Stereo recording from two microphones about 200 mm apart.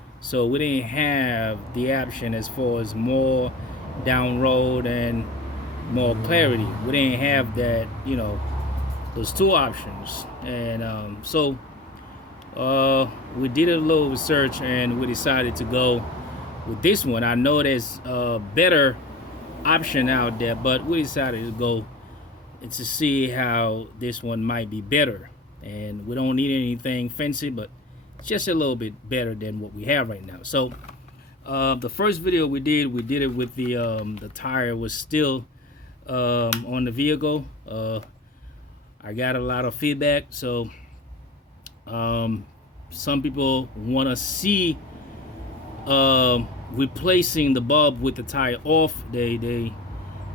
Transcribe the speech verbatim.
So we didn't have the option as far as more down road and more clarity. We didn't have that, you know, those two options. And um, so uh, we did a little research and we decided to go with this one. I know there's a better option out there, but we decided to go and to see how this one might be better. And we don't need anything fancy, but just a little bit better than what we have right now. So uh, the first video we did, we did it with the um, the tire was still um, on the vehicle. Uh, I got a lot of feedback, so um, some people want to see uh, replacing the bulb with the tire off. They they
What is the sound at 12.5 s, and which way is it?
Speech, 45° left (ahead or behind).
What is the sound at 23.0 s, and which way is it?
Speech, 40° left (ahead or behind).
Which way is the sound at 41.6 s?
45° left (ahead or behind).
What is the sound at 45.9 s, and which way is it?
Speech, 45° left (ahead or behind).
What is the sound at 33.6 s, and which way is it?
Speech, 45° left (ahead or behind).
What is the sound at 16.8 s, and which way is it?
Speech, 40° left (ahead or behind).